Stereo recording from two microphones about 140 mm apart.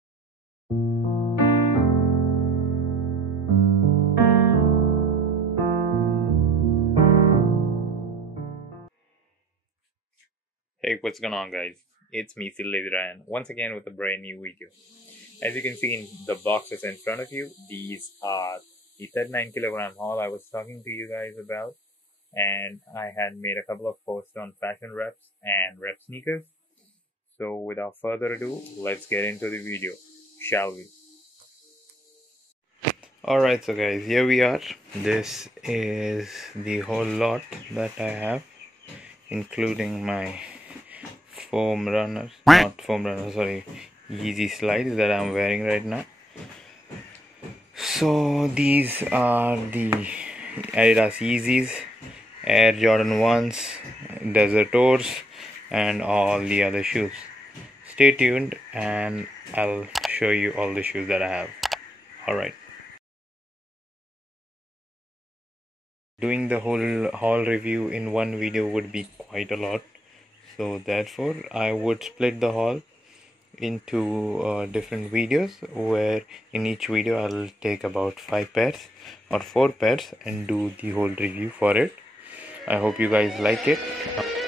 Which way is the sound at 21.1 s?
15° left (ahead or behind).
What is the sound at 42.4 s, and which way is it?
Speech, centre (ahead or behind).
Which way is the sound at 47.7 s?
5° right (ahead or behind).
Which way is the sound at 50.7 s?
5° right (ahead or behind).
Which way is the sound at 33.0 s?
Centre (ahead or behind).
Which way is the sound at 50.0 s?
10° right (ahead or behind).